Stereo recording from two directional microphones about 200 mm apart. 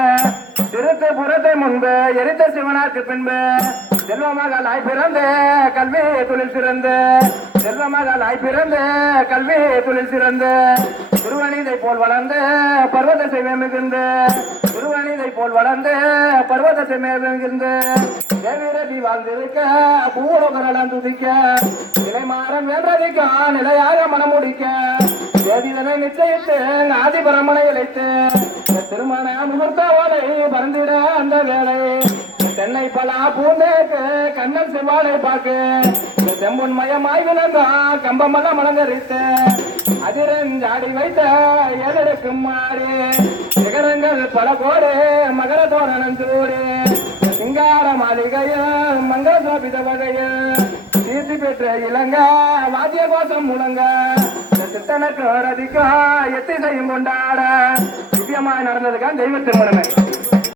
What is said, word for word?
திருத்த புறத்தை முன்பு எரித்த சிவனாக்கு பின்பு செல்வமகளாய் பிறந்து கல்வி தொழில் சிறந்து செல்வமகளாய் பிறந்து கல்வி தொழில் சிறந்து திருவனிதை போல் வளர்ந்து பர்வத செய்வே மிகுந்து திருவனிதை போல் வளர்ந்து பர்வத செய்வே மிகுந்து தேவிரதி வாழ்ந்திருக்க பூலோகரெல்லாம் துதிக்க நிலைமாறம் வேண்டதிக்க நிலையாக மனமுடிக்க தேதிதனை நிச்சயித்து ஆதிபரமனை இழைத்து திருமண முகூர்த்த ஓலை பறந்திட அந்த வேலை தென்னை பலா பூந்தேக்கு கண்ணன் செவ்வாழை பாக்கு செம்பொன் மயமாய் விளங்கா கம்பமல்ல மலங்கரித்து அதிரஞ்சாடி வைத்த எதற்கும் மாறி சிகரங்கள் பல கோடு மகர தோரணம் சூடி சிங்கார மாளிகையும் மங்கள சோபித வகையும் தீர்த்தி பெற்ற இளங்க வாத்திய கோஷம் முழங்க சித்தனுக்கு ரதிக்கா எத்திசையும் கொண்டாட திவ்யமாய் நடந்ததுக்கான தெய்வ திருமணமே.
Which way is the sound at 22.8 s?
25° right (ahead or behind).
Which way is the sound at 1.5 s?
5° right (ahead or behind).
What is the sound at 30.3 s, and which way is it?
A man's voice, 25° right (ahead or behind).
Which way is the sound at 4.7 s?
10° right (ahead or behind).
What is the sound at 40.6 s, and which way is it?
A man's voice, 25° right (ahead or behind).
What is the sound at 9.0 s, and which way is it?
A man's voice, centre (ahead or behind).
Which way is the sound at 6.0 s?
5° right (ahead or behind).